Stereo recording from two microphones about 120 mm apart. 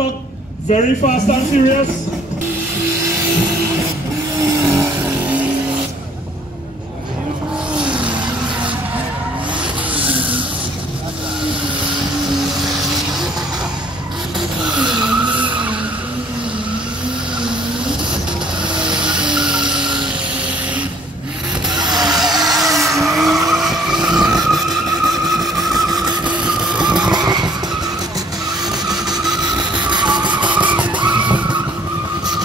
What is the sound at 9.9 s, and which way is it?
Music, 45° right (ahead or behind).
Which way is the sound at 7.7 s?
40° right (ahead or behind).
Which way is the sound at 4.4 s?
30° right (ahead or behind).